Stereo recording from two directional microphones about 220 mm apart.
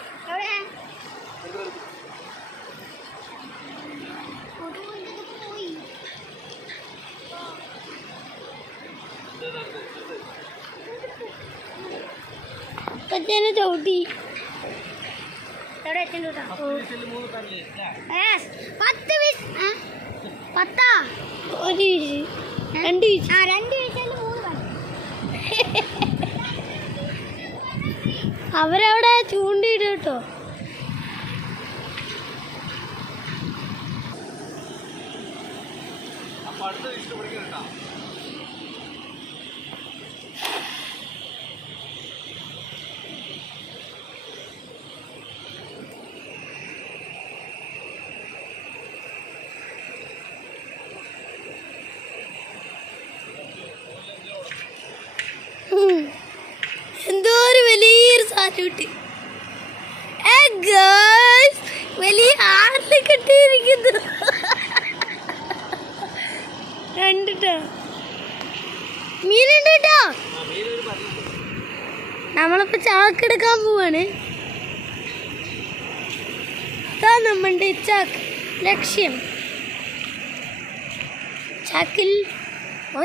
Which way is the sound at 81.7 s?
5° right (ahead or behind).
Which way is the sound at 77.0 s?
Centre (ahead or behind).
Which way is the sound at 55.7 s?
Centre (ahead or behind).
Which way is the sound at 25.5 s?
5° left (ahead or behind).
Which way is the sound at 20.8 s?
50° right (ahead or behind).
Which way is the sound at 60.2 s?
Centre (ahead or behind).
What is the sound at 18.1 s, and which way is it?
Speech, 40° right (ahead or behind).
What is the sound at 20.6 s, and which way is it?
A woman's voice, 35° right (ahead or behind).